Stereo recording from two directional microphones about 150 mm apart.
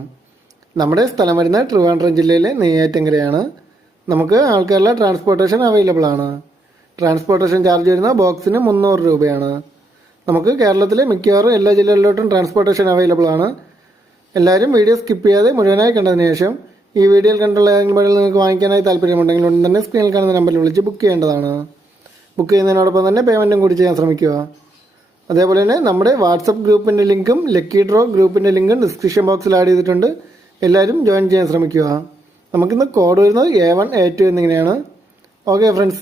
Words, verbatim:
നമ്മുടെ സ്ഥലം വരുന്നത് ട്രിവാൻഡ്രം ജില്ലയിലെ നെയ്യാറ്റിൻകരയാണ്. നമുക്ക് ആൾക്കാരുടെ ട്രാൻസ്പോർട്ടേഷൻ അവൈലബിൾ ആണ്. ട്രാൻസ്പോർട്ടേഷൻ ചാർജ് വരുന്ന ബോക്സിന് മുന്നൂറ് രൂപയാണ്. നമുക്ക് കേരളത്തിലെ മിക്കവാറും എല്ലാ ജില്ലകളിലോട്ടും ട്രാൻസ്പോർട്ടേഷൻ അവൈലബിൾ ആണ്. എല്ലാവരും വീഡിയോ സ്കിപ്പ് ചെയ്യാതെ മുഴുവനായി കണ്ടതിന് ശേഷം ഈ വീഡിയോയിൽ കണ്ടുള്ള ഏതെങ്കിലും വഴിയിൽ നിങ്ങൾക്ക് വാങ്ങിക്കാനായി താല്പര്യമുണ്ടെങ്കിൽ ഉടൻ തന്നെ സ്ക്രീനിൽ കാണുന്ന നമ്പറിൽ വിളിച്ച് ബുക്ക് ചെയ്യേണ്ടതാണ്. ബുക്ക് ചെയ്യുന്നതിനോടൊപ്പം തന്നെ പേയ്മെൻറ്റും കൂടി ചെയ്യാൻ ശ്രമിക്കുക. അതേപോലെ തന്നെ നമ്മുടെ വാട്സപ്പ് ഗ്രൂപ്പിൻ്റെ ലിങ്കും ലക്കി ഡ്രോ ഗ്രൂപ്പിൻ്റെ ലിങ്കും ഡിസ്ക്രിപ്ഷൻ ബോക്സിൽ ആഡ് ചെയ്തിട്ടുണ്ട്. എല്ലാവരും ജോയിൻ ചെയ്യാൻ ശ്രമിക്കുക. നമുക്കിന്ന് കോഡ് വരുന്നത് എ വൺ എ ടു എന്നിങ്ങനെയാണ്. Okay friends.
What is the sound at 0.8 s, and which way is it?
Speech, 25° right (ahead or behind).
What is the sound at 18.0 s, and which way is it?
Speech, 20° right (ahead or behind).